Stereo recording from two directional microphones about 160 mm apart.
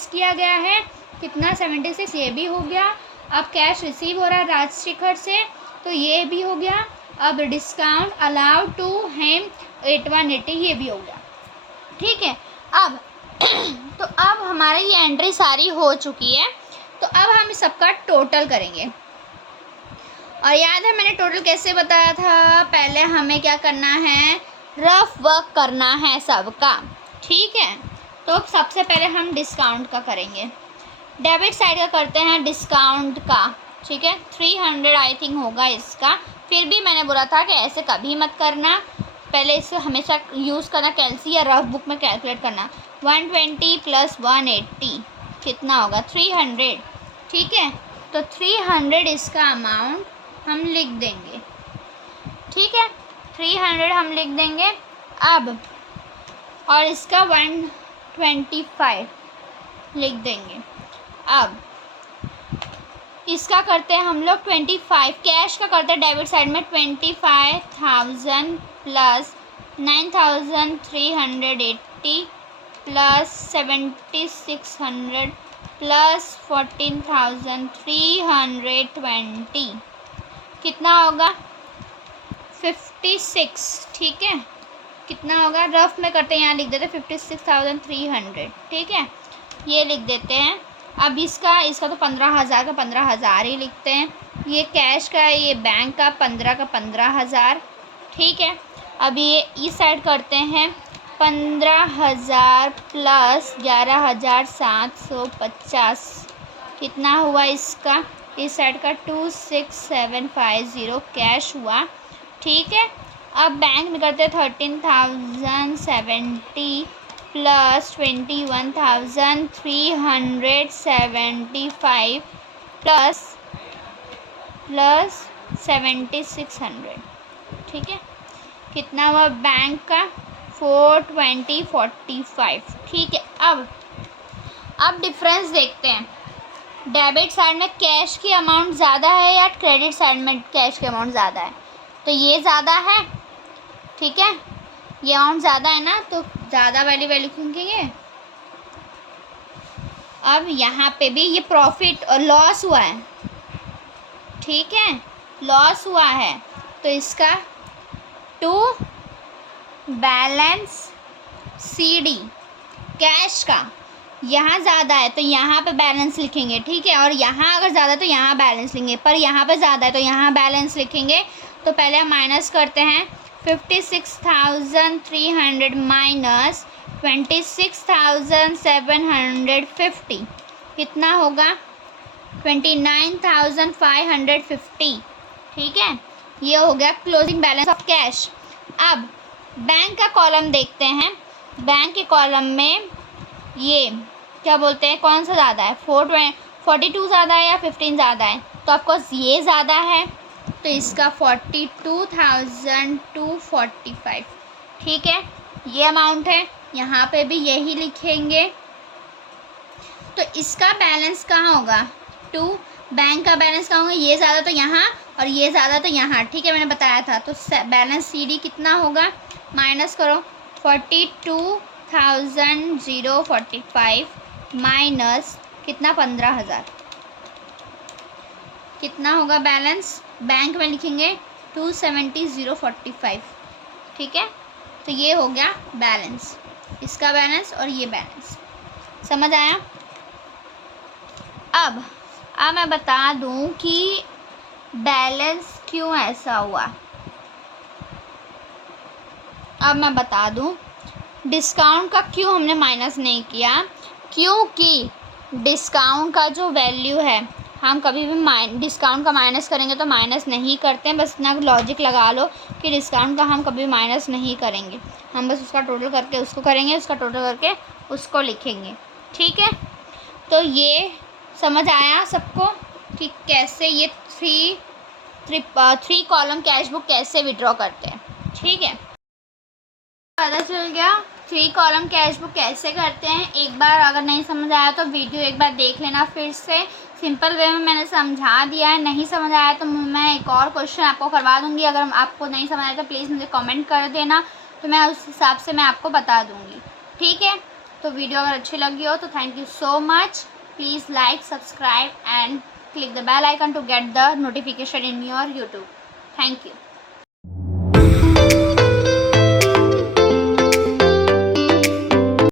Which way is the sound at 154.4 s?
50° right (ahead or behind).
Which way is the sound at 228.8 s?
85° right.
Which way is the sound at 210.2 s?
90° right.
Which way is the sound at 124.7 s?
40° right (ahead or behind).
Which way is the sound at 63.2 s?
35° right (ahead or behind).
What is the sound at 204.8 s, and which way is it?
A woman's voice, centre (ahead or behind).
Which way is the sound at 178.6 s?
50° right (ahead or behind).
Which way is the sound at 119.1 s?
45° right (ahead or behind).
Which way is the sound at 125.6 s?
45° right (ahead or behind).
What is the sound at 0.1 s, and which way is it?
A woman's voice, 50° right (ahead or behind).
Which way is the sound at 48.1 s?
5° left (ahead or behind).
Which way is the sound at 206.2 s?
65° right (ahead or behind).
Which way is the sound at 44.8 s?
40° right (ahead or behind).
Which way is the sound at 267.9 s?
5° left (ahead or behind).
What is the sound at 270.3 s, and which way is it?
A woman's voice, 45° right (ahead or behind).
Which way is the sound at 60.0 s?
40° right (ahead or behind).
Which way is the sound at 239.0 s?
50° right (ahead or behind).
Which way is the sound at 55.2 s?
30° right (ahead or behind).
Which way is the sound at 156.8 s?
50° right (ahead or behind).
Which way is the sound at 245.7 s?
10° left (ahead or behind).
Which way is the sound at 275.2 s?
45° right (ahead or behind).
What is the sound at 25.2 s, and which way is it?
A woman's voice, 30° right (ahead or behind).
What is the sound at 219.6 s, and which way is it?
A woman's voice, 65° right (ahead or behind).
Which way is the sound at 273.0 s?
60° right (ahead or behind).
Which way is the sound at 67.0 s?
40° right (ahead or behind).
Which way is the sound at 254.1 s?
25° right (ahead or behind).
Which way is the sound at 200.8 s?
75° right (ahead or behind).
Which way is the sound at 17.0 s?
60° right (ahead or behind).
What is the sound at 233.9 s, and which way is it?
A woman's voice, 5° left (ahead or behind).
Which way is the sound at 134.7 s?
25° right (ahead or behind).